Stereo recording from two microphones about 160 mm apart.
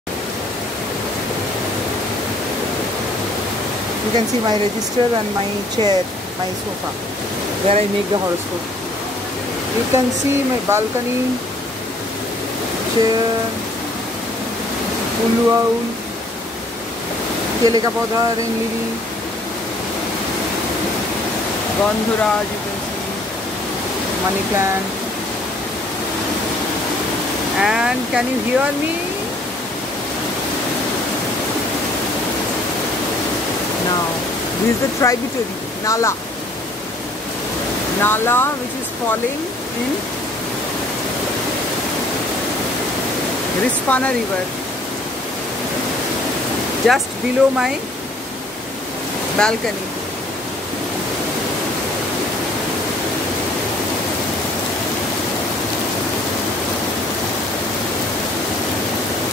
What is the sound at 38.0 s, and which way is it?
Speech, 15° left (ahead or behind).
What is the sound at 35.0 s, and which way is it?
Speech, 15° left (ahead or behind).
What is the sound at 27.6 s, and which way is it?
Speech, 5° right (ahead or behind).